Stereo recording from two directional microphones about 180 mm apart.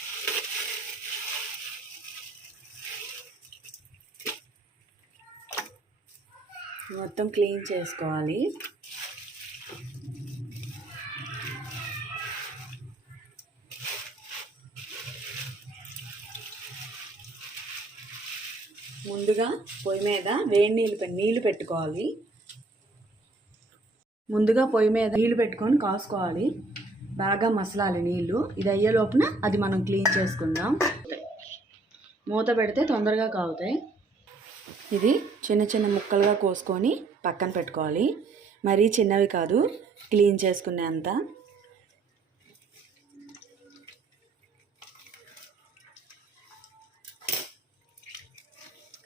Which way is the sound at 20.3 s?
30° right (ahead or behind).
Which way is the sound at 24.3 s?
5° right (ahead or behind).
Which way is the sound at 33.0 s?
5° right (ahead or behind).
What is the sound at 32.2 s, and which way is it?
A woman's voice, 10° right (ahead or behind).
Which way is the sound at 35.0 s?
45° right (ahead or behind).